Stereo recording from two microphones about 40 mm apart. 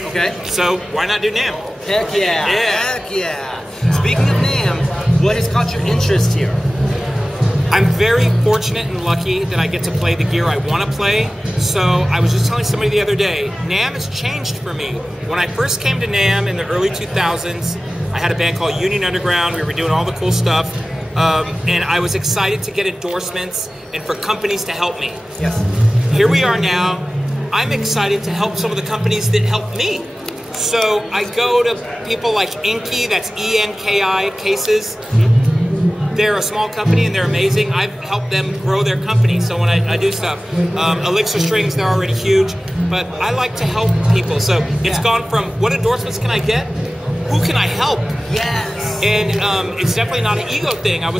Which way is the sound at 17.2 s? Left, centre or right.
Centre.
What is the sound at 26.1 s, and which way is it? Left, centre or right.
A man's voice, centre.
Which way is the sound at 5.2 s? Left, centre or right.
Centre.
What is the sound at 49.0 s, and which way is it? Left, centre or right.
A man's voice, centre.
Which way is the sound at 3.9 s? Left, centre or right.
Centre.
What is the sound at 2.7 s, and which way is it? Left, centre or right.
Speech, centre.